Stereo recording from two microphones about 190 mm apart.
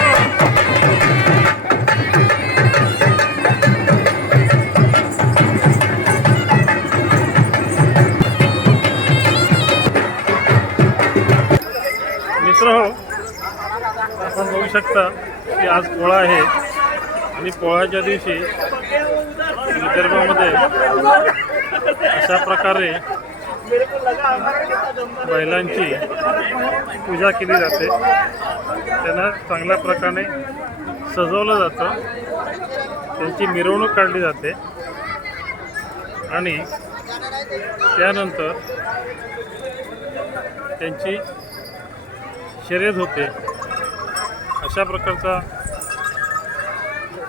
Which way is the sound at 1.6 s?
60° left (ahead or behind).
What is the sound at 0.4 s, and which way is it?
Music, 40° left (ahead or behind).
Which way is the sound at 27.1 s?
5° left (ahead or behind).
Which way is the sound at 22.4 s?
Centre (ahead or behind).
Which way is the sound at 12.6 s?
Centre (ahead or behind).